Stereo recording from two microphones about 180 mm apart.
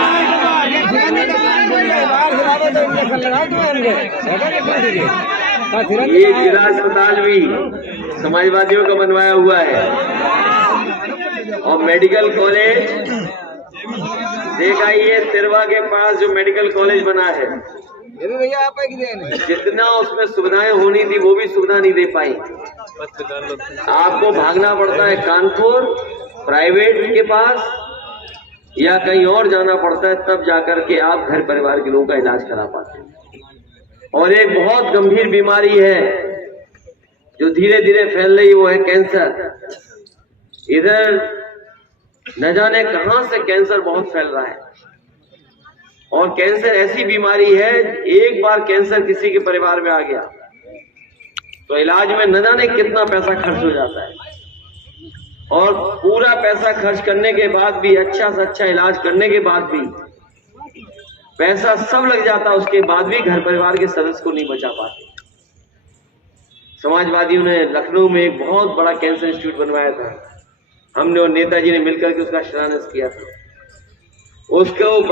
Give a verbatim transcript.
ये जिला अस्पताल भी समाजवादियों का बनवाया हुआ है और मेडिकल कॉलेज देखा ये तिरवा के पास जो मेडिकल कॉलेज बना है जितना उसमें सुविधाएं होनी थी वो भी सुविधा नहीं दे पाई। आपको भागना पड़ता है कानपुर प्राइवेट के पास या कहीं और जाना पड़ता है, तब जाकर के आप घर परिवार के लोगों का इलाज करा पाते हैं। और एक बहुत गंभीर बीमारी है जो धीरे धीरे फैल रही, वो है कैंसर। इधर न जाने कहां से कैंसर बहुत फैल रहा है और कैंसर ऐसी बीमारी है, एक बार कैंसर किसी के परिवार में आ गया तो इलाज में न जाने कितना पैसा खर्च हो जाता है और पूरा पैसा खर्च करने के बाद भी, अच्छा से अच्छा इलाज करने के बाद भी, पैसा सब लग जाता, उसके बाद भी घर परिवार के सदस्य को नहीं बचा पाते। समाजवादियों ने लखनऊ में एक बहुत बड़ा कैंसर इंस्टीट्यूट बनवाया था, हमने और नेताजी ने मिलकर के उसका शिलान्यास किया था। उसको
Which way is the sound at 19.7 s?
70° right (ahead or behind).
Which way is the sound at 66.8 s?
80° right.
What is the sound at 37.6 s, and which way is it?
A man's voice, 90° right.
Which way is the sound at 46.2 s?
75° right (ahead or behind).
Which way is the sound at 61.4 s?
85° right.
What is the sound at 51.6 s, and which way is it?
A man's voice, 70° right (ahead or behind).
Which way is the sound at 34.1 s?
85° right.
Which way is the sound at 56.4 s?
85° right.